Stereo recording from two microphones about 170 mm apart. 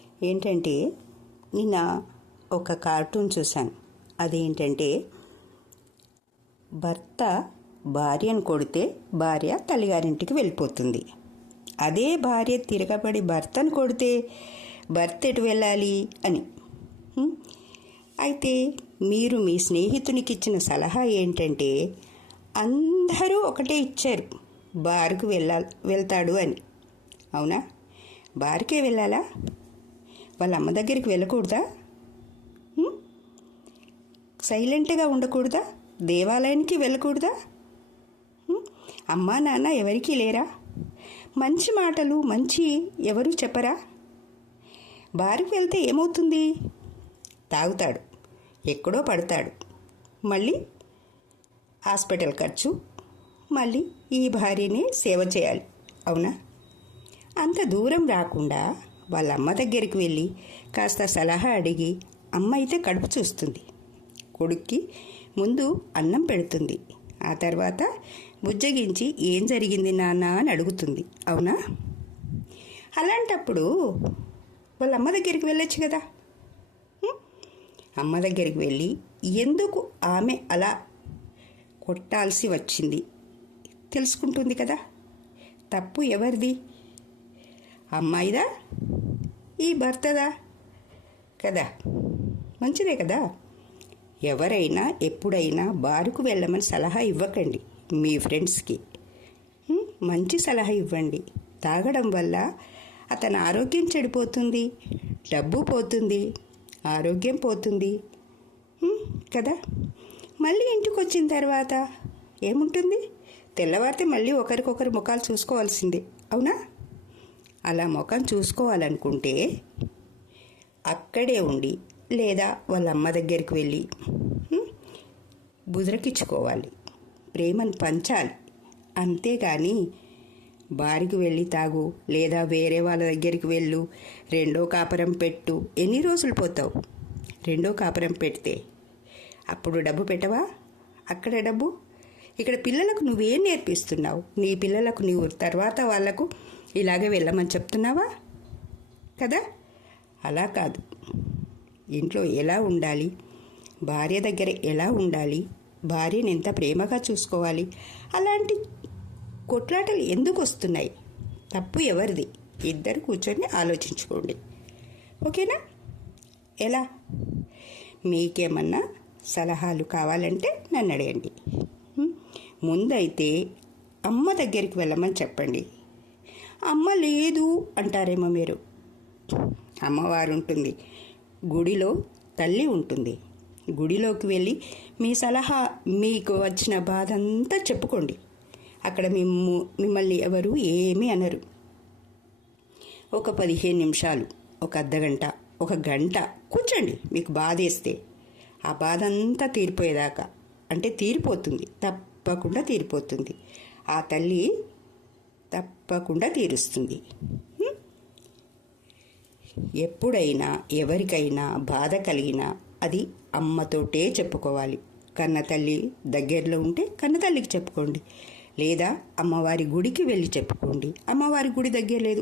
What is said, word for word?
ఏంటంటే నిన్న ఒక కార్టూన్ చూశాను. అదేంటంటే భర్త భార్యను కొడితే భార్య తల్లిగారింటికి వెళ్ళిపోతుంది. అదే భార్య తిరగబడి భర్తను కొడితే భర్త ఎటు వెళ్ళాలి అని. అయితే మీరు మీ స్నేహితునికి ఇచ్చిన సలహా ఏంటంటే అందరూ ఒకటే ఇచ్చారు, బార్కు వెళ్ళాలి వెళ్తాడు అని. అవునా? బార్కే వెళ్ళాలా? వాళ్ళ అమ్మ దగ్గరికి వెళ్ళకూడదా? సైలెంట్గా ఉండకూడదా? దేవాలయానికి వెళ్ళకూడదా? అమ్మా నాన్న ఎవరికీ లేరా? మంచి మాటలు మంచి ఎవరు చెప్పరా? బార్కు వెళ్తే ఏమవుతుంది? తాగుతాడు, ఎక్కడో పడతాడు, మళ్ళీ హాస్పిటల్ ఖర్చు, మళ్ళీ ఈ భార్యనే సేవ చేయాలి. అవునా? అంత దూరం రాకుండా వాళ్ళ అమ్మ దగ్గరికి వెళ్ళి కాస్త సలహా అడిగి, అమ్మ అయితే కడుపు చూస్తుంది, కొడుక్కి ముందు అన్నం పెడుతుంది, ఆ తర్వాత బుజ్జగించి ఏం జరిగింది నాన్న అని అడుగుతుంది. అవునా? అలాంటప్పుడు వాళ్ళ అమ్మ దగ్గరికి వెళ్ళొచ్చు కదా. అమ్మ దగ్గరికి వెళ్ళి ఎందుకు ఆమె అలా కొట్టాల్సి వచ్చింది తెలుసుకుంటుంది కదా. తప్పు ఎవరిది? అమ్మాయిదా, ఈ భర్తదా? కదా, మంచిదే కదా. ఎవరైనా ఎప్పుడైనా బారుకు వెళ్ళమని సలహా ఇవ్వకండి. మీ ఫ్రెండ్స్కి మంచి సలహా ఇవ్వండి. తాగడం వల్ల అతని ఆరోగ్యం చెడిపోతుంది, డబ్బు పోతుంది, ఆరోగ్యం పోతుంది కదా. మళ్ళీ ఇంటికి వచ్చిన తర్వాత ఏముంటుంది? తెల్లవారితే మళ్ళీ ఒకరికొకరు ముఖాలు చూసుకోవాల్సిందే. అవునా? అలా ముఖం చూసుకోవాలనుకుంటే అక్కడే ఉండి లేదా వాళ్ళ అమ్మ దగ్గరికి వెళ్ళి బుజరకిచ్చుకోవాలి, ప్రేమను పంచాలి. అంతేగాని బారికి వెళ్ళి తాగు లేదా వేరే వాళ్ళ దగ్గరికి వెళ్ళు, రెండో కాపురం పెట్టు. ఎన్ని రోజులు పోతావు రెండో కాపురం పెడితే? అప్పుడు డబ్బు పెట్టవా? అక్కడ డబ్బు, ఇక్కడ పిల్లలకు నువ్వేం నేర్పిస్తున్నావు? నీ పిల్లలకు నువ్వు తర్వాత వాళ్లకు ఇలాగే వెళ్ళమని చెప్తున్నావా? కదా. అలా కాదు. ఇంట్లో ఎలా ఉండాలి, భార్య దగ్గర ఎలా ఉండాలి, భార్యను ఎంత ప్రేమగా చూసుకోవాలి, అలాంటి కొట్లాటలు ఎందుకు వస్తున్నాయి? తప్పు ఎవరిది? ఇద్దరు కూర్చొని ఆలోచించుకోండి. ఓకేనా? ఎలా? మీకేమన్నా సలహాలు కావాలంటే నన్ను అడగండి. ముందైతే అమ్మ దగ్గరికి వెళ్ళమని చెప్పండి. అమ్మ లేదు అంటారేమో మీరు. అమ్మవారు ఉంటుంది, గుడిలో తల్లి ఉంటుంది. గుడిలోకి వెళ్ళి మీ సలహా, మీకు వచ్చిన బాధ అంతా చెప్పుకోండి. అక్కడ మిమ్ము మిమ్మల్ని ఎవరు ఏమీ అనరు. ఒక పదిహేను నిమిషాలు, ఒక అర్ధగంట, ఒక గంట కూర్చోండి. మీకు బాధ వేస్తే ఆ బాధ అంతా తీరిపోయేదాకా, అంటే తీరిపోతుంది, తప్పకుండా తీరిపోతుంది. ఆ తల్లి తప్పకుండా తీరుస్తుంది. ఎప్పుడైనా ఎవరికైనా బాధ కలిగినా అది అమ్మతోటే చెప్పుకోవాలి. కన్న తల్లి దగ్గరలో ఉంటే కన్న తల్లికి చెప్పుకోండి, లేదా అమ్మవారి గుడికి వెళ్ళి చెప్పుకోండి. అమ్మవారి గుడి దగ్గర లేదు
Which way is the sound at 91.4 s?
60° left (ahead or behind).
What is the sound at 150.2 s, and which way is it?
Speech, 55° left (ahead or behind).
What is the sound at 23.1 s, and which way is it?
A woman's voice, 40° left (ahead or behind).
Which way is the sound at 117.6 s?
55° left (ahead or behind).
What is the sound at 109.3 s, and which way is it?
A woman's voice, 55° left (ahead or behind).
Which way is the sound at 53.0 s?
35° left (ahead or behind).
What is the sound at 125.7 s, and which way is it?
Speech, 65° left (ahead or behind).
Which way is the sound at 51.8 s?
45° left (ahead or behind).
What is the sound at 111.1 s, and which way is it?
Speech, 50° left (ahead or behind).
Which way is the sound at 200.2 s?
50° left (ahead or behind).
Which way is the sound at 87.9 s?
55° left (ahead or behind).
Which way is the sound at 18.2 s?
45° left (ahead or behind).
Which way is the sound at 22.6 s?
30° left (ahead or behind).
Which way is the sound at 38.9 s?
45° left (ahead or behind).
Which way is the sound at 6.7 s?
35° left (ahead or behind).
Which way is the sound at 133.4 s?
60° left (ahead or behind).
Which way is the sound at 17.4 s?
40° left (ahead or behind).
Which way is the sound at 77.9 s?
55° left (ahead or behind).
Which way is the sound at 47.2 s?
45° left (ahead or behind).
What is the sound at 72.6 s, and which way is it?
A woman's voice, 50° left (ahead or behind).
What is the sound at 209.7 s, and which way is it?
Speech, 55° left (ahead or behind).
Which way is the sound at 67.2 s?
55° left (ahead or behind).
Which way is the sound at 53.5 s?
45° left (ahead or behind).